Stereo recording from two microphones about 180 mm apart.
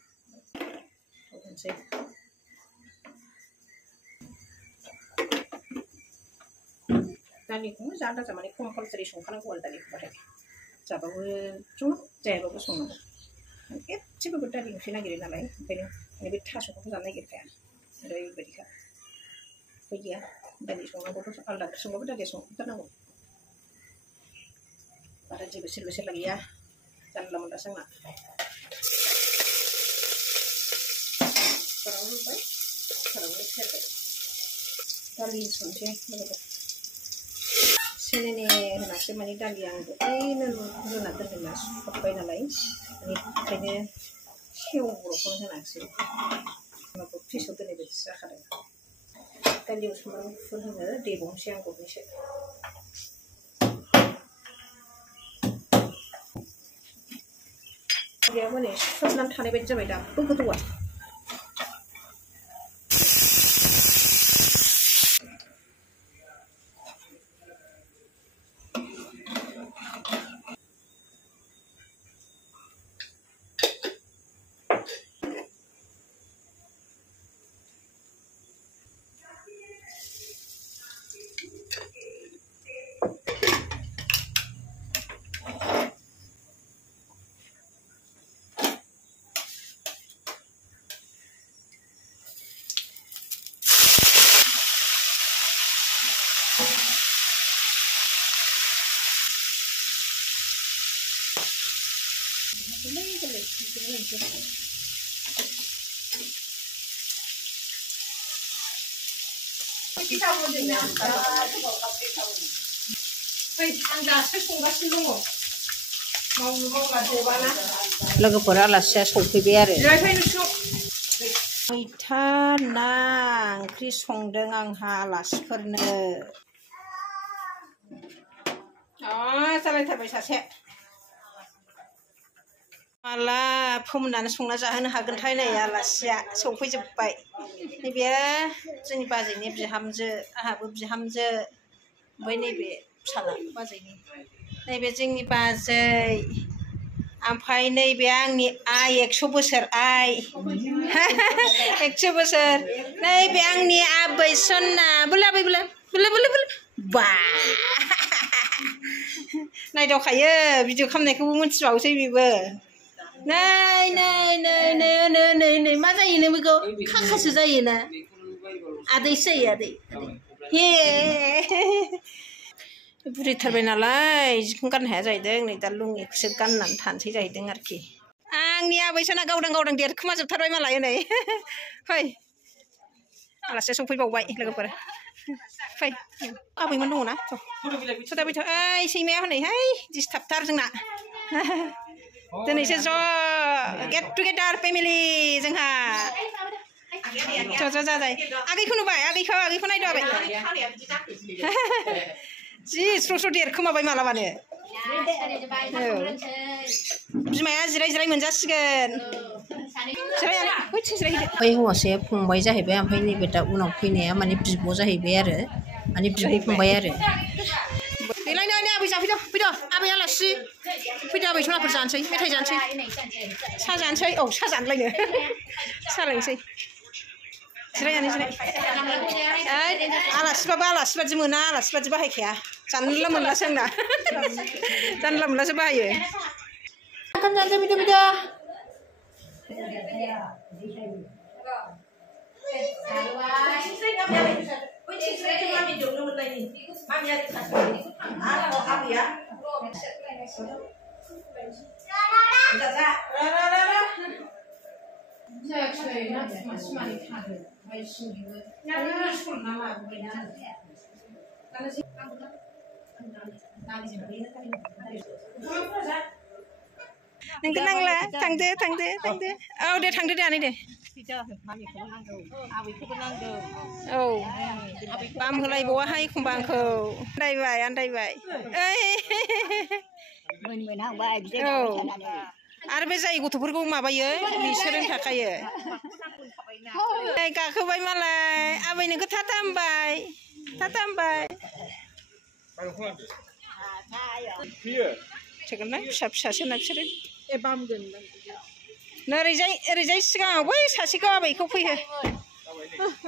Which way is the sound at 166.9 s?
25° right (ahead or behind).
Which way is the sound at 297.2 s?
45° right (ahead or behind).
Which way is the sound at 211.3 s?
Centre (ahead or behind).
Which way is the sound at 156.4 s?
15° left (ahead or behind).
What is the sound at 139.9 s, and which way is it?
A woman's voice, centre (ahead or behind).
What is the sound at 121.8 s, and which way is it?
Speech, 25° right (ahead or behind).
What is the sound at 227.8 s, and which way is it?
Speech, 5° left (ahead or behind).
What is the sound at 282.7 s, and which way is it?
A man's voice, centre (ahead or behind).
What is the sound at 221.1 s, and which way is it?
Speech, centre (ahead or behind).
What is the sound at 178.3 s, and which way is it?
Speech, 5° left (ahead or behind).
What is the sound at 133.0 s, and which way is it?
Speech, 5° left (ahead or behind).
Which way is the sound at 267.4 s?
Centre (ahead or behind).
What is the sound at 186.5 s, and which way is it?
A woman's voice, 10° left (ahead or behind).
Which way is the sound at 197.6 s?
5° left (ahead or behind).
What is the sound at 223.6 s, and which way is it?
Speech, centre (ahead or behind).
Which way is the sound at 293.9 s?
30° right (ahead or behind).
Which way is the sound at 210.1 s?
15° left (ahead or behind).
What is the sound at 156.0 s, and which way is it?
A woman's voice, centre (ahead or behind).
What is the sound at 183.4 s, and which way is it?
A woman's voice, 5° left (ahead or behind).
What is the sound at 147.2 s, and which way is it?
A woman's voice, 5° left (ahead or behind).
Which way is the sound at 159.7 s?
5° left (ahead or behind).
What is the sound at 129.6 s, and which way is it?
Speech, 35° left (ahead or behind).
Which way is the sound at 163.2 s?
5° right (ahead or behind).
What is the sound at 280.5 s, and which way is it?
Speech, 35° left (ahead or behind).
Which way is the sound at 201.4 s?
5° left (ahead or behind).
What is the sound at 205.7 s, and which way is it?
A woman's voice, 5° left (ahead or behind).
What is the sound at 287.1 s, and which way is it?
A man's voice, centre (ahead or behind).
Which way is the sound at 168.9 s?
25° right (ahead or behind).